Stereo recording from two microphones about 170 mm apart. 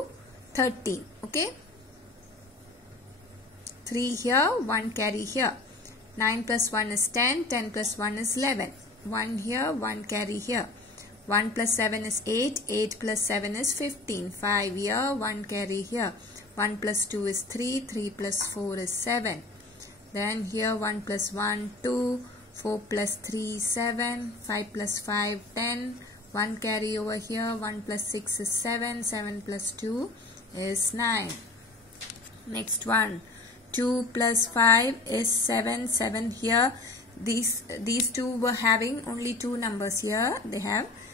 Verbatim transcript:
thirteen. Okay. three here, one carry here. nine plus one is ten, ten plus one is eleven. one here, one carry here. one plus seven is eight, eight plus seven is fifteen. five here, one carry here. one plus two is three, three plus four is seven. Then here one plus one, two, four plus three, seven, five plus five, ten. one carry over here, one plus six is seven, seven plus two is nine. Next one, two plus five is seven, seven here. These, these two were having only two numbers here. They have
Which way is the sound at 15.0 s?
15° left (ahead or behind).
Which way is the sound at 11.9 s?
20° right (ahead or behind).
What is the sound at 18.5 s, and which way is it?
Speech, 15° left (ahead or behind).